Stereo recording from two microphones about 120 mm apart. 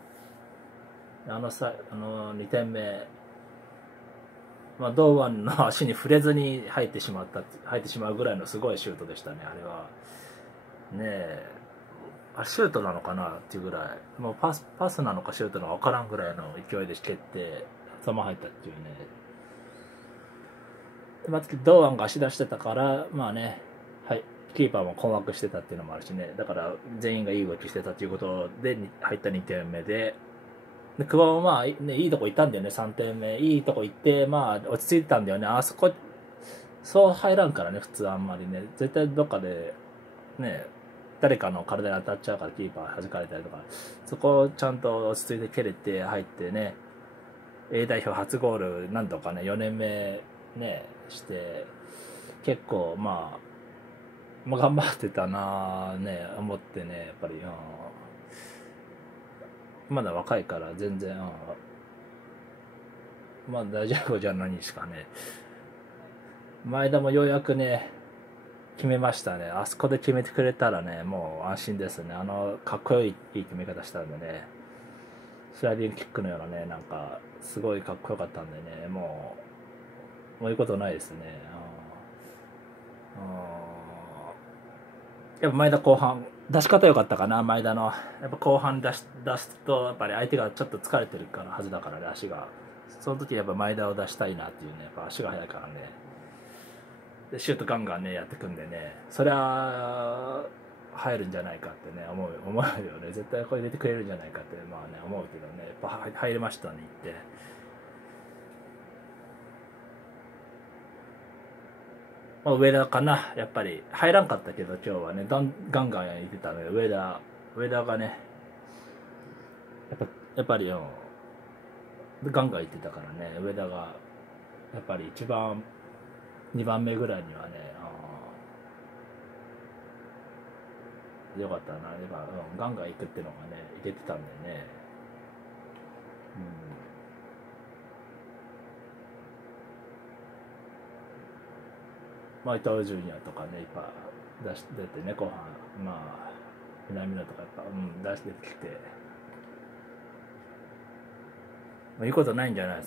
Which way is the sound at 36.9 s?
40° right (ahead or behind).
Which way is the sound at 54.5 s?
40° right (ahead or behind).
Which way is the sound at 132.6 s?
45° right (ahead or behind).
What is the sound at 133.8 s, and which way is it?
Speech, 30° right (ahead or behind).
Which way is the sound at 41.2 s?
30° right (ahead or behind).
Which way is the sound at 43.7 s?
35° right (ahead or behind).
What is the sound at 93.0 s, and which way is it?
Speech, 30° right (ahead or behind).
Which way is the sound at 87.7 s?
30° right (ahead or behind).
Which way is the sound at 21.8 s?
35° right (ahead or behind).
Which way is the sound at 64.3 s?
15° right (ahead or behind).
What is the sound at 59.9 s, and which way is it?
Speech, 20° right (ahead or behind).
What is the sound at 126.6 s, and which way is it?
Speech, 45° right (ahead or behind).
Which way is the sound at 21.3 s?
25° right (ahead or behind).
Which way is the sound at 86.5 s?
65° right (ahead or behind).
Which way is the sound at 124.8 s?
50° right (ahead or behind).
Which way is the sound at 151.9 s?
25° right (ahead or behind).